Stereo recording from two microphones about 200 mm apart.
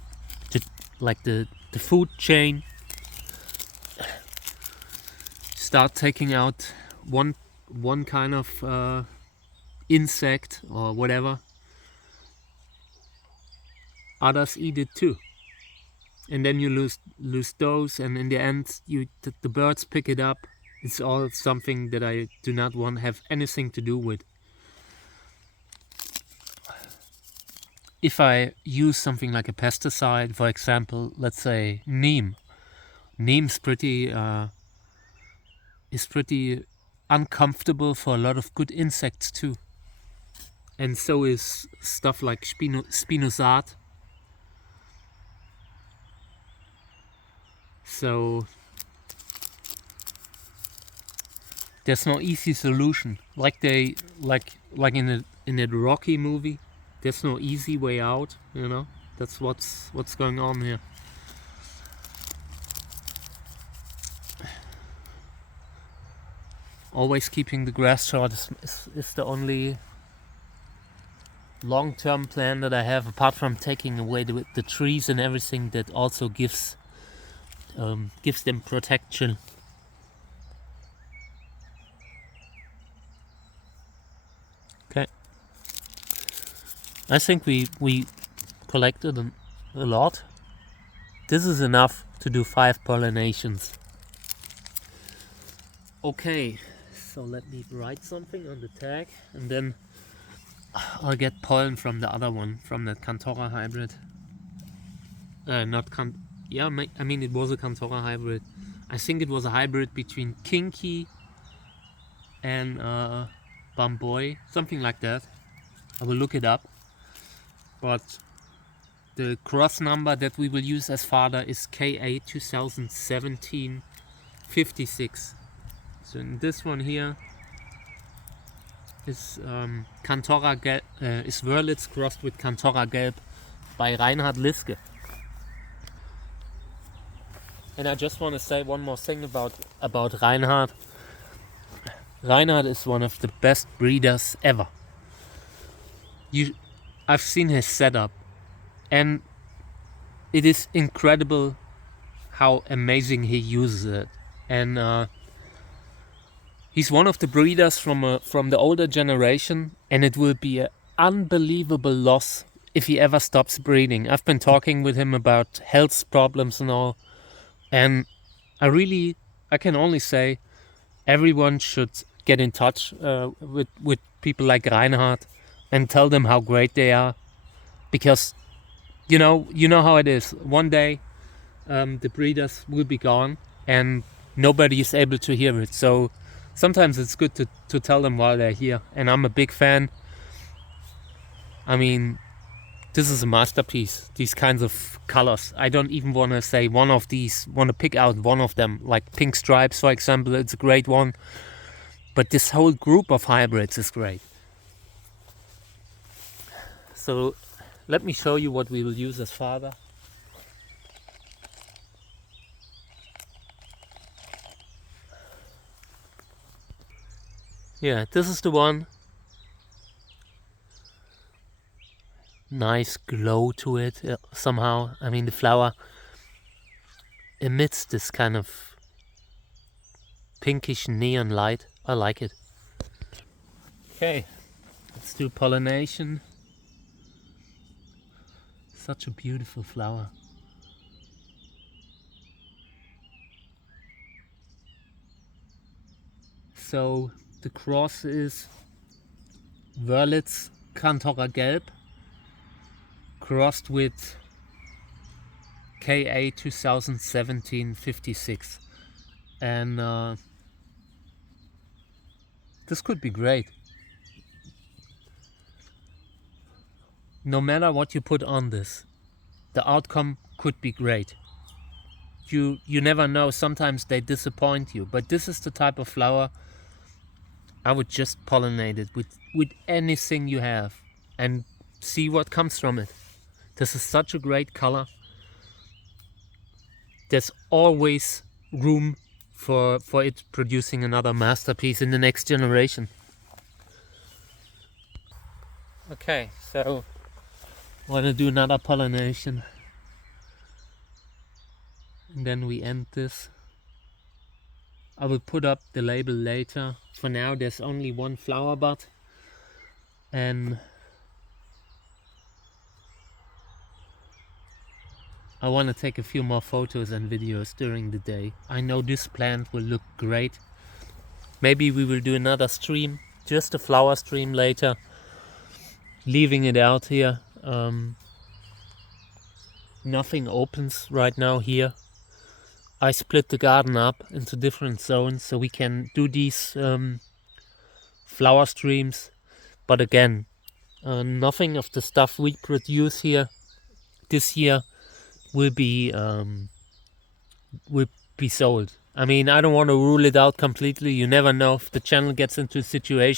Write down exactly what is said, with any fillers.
the like the the food chain. Start taking out one one kind of uh, insect or whatever. Others eat it too, and then you lose lose those, and in the end, you the, the birds pick it up. It's all something that I do not want to have anything to do with. If I use something like a pesticide, for example, let's say neem, neem's pretty uh, is pretty uncomfortable for a lot of good insects too, and so is stuff like Spino, Spinosad. So there's no easy solution. Like they like like in a in a Rocky movie, there's no easy way out. You know, that's what's what's going on here. Always keeping the grass short is, is, is the only long-term plan that I have, apart from taking away the, the trees and everything that also gives um, gives them protection. Okay, I think we we collected a, a lot. This is enough to do five pollinations. Okay. So let me write something on the tag, and then I'll get pollen from the other one, from the Cantora hybrid. Uh, not Can... Yeah, I mean it was a Cantora hybrid. I think it was a hybrid between Kinky and uh, Bamboy, something like that. I will look it up. But the cross number that we will use as father is K A twenty seventeen fifty-six. So in this one here is um, Cantora Gelb, uh, is Wörlitz crossed with Cantora Gelb by Reinhard Liske. And I just want to say one more thing about about Reinhard. Reinhard is one of the best breeders ever. You, I've seen his setup, and it is incredible how amazing he uses it. And uh, he's one of the breeders from a, from the older generation, and it will be an unbelievable loss if he ever stops breeding. I've been talking with him about health problems and all, and I really, I can only say, everyone should get in touch uh, with with people like Reinhard and tell them how great they are, because you know, you know how it is. One day, um, the breeders will be gone, and nobody is able to hear it. So sometimes it's good to, to tell them while they're here. And I'm a big fan. I mean, this is a masterpiece. These kinds of colors. I don't even want to say one of these, want to pick out one of them. Like pink stripes, for example, it's a great one. But this whole group of hybrids is great. So let me show you what we will use as fodder. Yeah, this is the one. Nice glow to it uh, somehow. I mean, the flower emits this kind of pinkish neon light. I like it. Okay, let's do pollination. Such a beautiful flower. So the cross is Wörlitz Cantora Gelb crossed with K A twenty seventeen fifty-six, and uh, this could be great. No matter what you put on this, the outcome could be great. You you never know, sometimes they disappoint you, but this is the type of flower I would just pollinate it with, with anything you have and see what comes from it. This is such a great color. There's always room for, for it producing another masterpiece in the next generation. Okay, so I want to do another pollination. And then we end this. I will put up the label later. For now there's only one flower bud. And I want to take a few more photos and videos during the day. I know this plant will look great. Maybe we will do another stream, just a flower stream later, leaving it out here. Um, nothing opens right now here. I split the garden up into different zones so we can do these um, flower streams. But again, uh, nothing of the stuff we produce here this year will be um, will be sold. I mean, I don't want to rule it out completely. You never know if the channel gets into a situation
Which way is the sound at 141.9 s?
10° left (ahead or behind).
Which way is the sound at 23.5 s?
55° left (ahead or behind).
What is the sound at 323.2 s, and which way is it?
Speech, 15° left (ahead or behind).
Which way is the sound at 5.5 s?
60° left (ahead or behind).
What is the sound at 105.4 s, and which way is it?
Speech, 55° left (ahead or behind).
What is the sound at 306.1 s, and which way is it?
Speech, 50° left (ahead or behind).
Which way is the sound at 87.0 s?
40° left (ahead or behind).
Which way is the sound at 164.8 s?
50° left (ahead or behind).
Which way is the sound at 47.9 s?
55° left (ahead or behind).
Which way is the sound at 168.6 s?
55° left (ahead or behind).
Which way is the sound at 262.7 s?
50° left (ahead or behind).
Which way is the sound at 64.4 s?
55° left (ahead or behind).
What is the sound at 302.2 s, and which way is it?
Speech, 45° left (ahead or behind).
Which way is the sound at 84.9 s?
45° left (ahead or behind).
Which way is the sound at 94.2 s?
50° left (ahead or behind).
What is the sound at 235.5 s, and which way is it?
Speech, 50° left (ahead or behind).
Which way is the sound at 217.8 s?
Centre (ahead or behind).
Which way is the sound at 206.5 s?
15° left (ahead or behind).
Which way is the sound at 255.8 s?
55° left (ahead or behind).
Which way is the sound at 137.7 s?
25° left (ahead or behind).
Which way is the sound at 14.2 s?
55° left (ahead or behind).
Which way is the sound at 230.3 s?
Centre (ahead or behind).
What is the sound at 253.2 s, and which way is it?
Speech, 50° left (ahead or behind).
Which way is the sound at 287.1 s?
50° left (ahead or behind).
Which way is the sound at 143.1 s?
40° left (ahead or behind).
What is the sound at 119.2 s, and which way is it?
Speech, 50° left (ahead or behind).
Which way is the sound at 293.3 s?
30° left (ahead or behind).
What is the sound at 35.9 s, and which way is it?
Speech, 55° left (ahead or behind).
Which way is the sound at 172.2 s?
35° left (ahead or behind).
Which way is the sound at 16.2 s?
55° left (ahead or behind).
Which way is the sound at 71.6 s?
20° left (ahead or behind).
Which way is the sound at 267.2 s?
55° left (ahead or behind).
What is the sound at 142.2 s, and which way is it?
Speech, 25° left (ahead or behind).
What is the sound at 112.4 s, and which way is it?
Speech, 55° left (ahead or behind).